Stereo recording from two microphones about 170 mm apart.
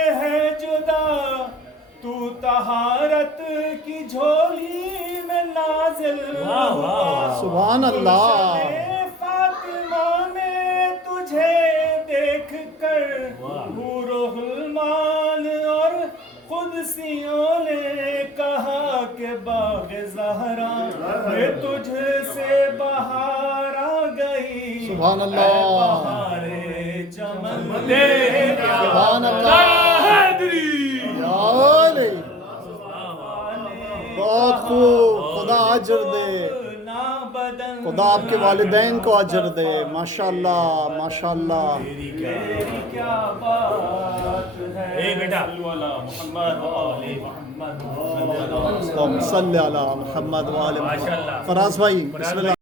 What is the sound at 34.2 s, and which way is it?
Mantra, 45° right (ahead or behind).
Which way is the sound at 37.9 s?
45° right (ahead or behind).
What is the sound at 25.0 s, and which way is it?
Mantra, 50° right (ahead or behind).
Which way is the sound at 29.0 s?
50° right (ahead or behind).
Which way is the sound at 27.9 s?
Centre (ahead or behind).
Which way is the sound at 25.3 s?
50° right (ahead or behind).